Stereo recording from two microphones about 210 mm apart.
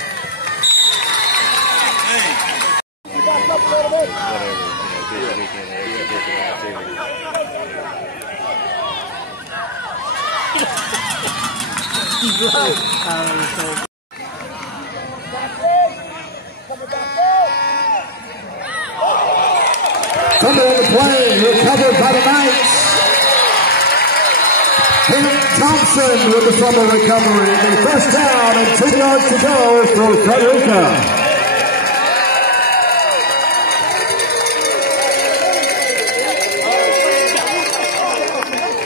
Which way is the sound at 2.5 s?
50° left (ahead or behind).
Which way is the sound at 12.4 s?
25° left (ahead or behind).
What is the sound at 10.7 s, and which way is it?
Vehicle, centre (ahead or behind).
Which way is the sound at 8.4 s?
50° left (ahead or behind).